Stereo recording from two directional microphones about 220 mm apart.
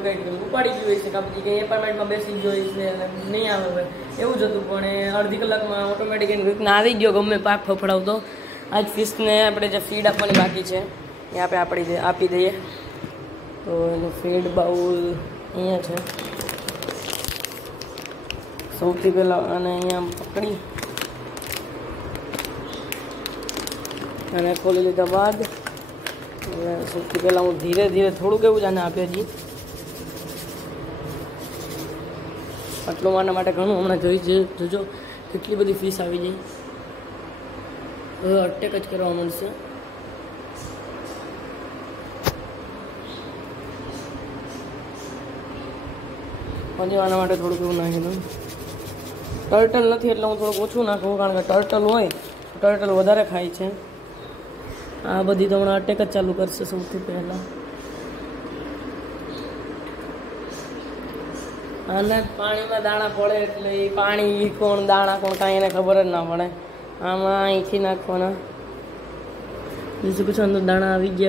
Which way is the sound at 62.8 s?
15° right (ahead or behind).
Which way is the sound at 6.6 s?
5° right (ahead or behind).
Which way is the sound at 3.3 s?
15° right (ahead or behind).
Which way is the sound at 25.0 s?
15° left (ahead or behind).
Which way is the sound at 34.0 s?
15° left (ahead or behind).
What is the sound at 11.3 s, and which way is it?
Speech, 15° right (ahead or behind).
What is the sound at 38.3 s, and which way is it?
Speech, 40° left (ahead or behind).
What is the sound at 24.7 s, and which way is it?
Speech, 30° left (ahead or behind).